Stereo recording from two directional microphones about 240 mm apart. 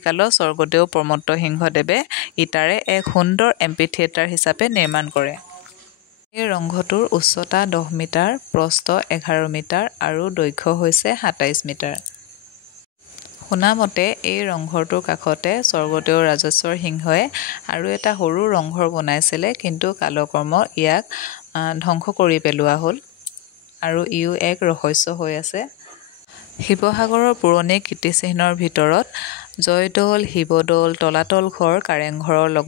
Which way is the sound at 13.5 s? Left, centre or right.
Left.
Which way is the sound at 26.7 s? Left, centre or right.
Left.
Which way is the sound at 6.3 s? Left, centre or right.
Left.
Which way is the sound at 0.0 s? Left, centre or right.
Left.